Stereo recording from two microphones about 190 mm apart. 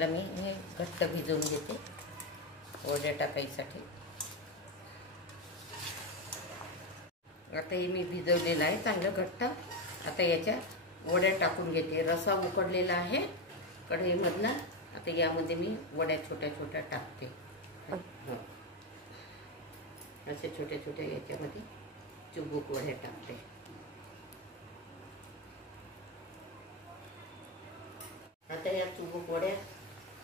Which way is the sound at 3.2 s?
70° left (ahead or behind).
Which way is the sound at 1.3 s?
75° left (ahead or behind).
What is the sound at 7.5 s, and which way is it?
A woman's voice, 60° left (ahead or behind).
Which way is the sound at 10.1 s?
70° left (ahead or behind).